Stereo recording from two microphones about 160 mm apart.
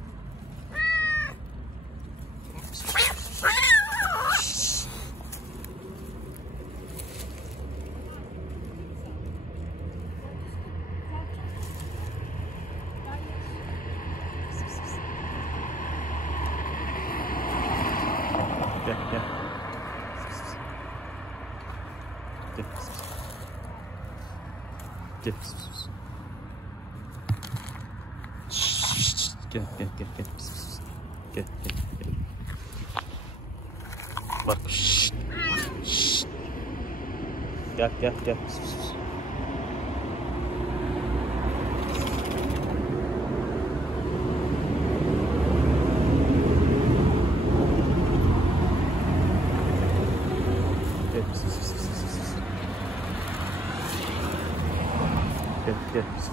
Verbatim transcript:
Yeah, yeah. Gel, gel, gel, gel. Gel, gel, gel. Bak. Gel, gel, gel. Gel, gel.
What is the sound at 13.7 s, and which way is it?
Vehicle, 60° left (ahead or behind).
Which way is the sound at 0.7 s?
10° left (ahead or behind).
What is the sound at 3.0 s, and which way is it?
Dog, 15° left (ahead or behind).